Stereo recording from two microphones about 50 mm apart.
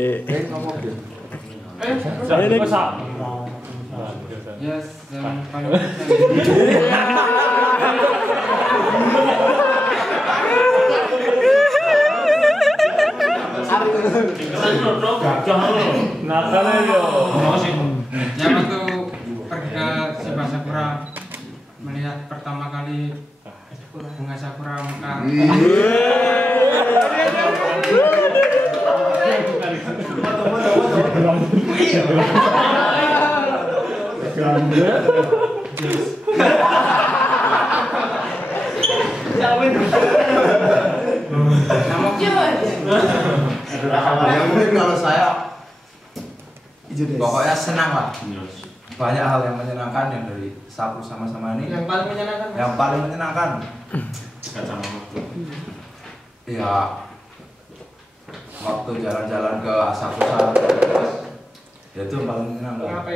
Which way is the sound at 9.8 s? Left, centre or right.
Centre.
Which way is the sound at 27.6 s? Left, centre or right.
Centre.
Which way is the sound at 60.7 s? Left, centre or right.
Centre.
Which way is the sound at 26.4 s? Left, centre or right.
Left.